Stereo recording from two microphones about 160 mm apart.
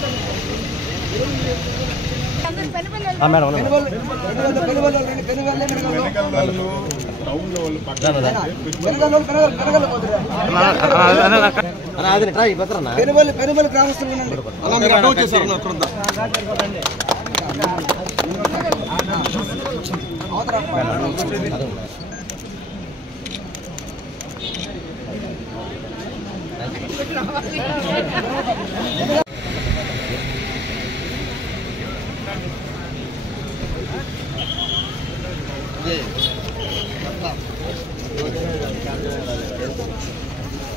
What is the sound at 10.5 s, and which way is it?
Speech, 20° right (ahead or behind).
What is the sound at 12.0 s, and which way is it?
A man's voice, 30° left (ahead or behind).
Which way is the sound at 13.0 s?
55° right (ahead or behind).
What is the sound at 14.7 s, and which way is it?
Speech, 50° right (ahead or behind).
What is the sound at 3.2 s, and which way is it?
A man's voice, 35° left (ahead or behind).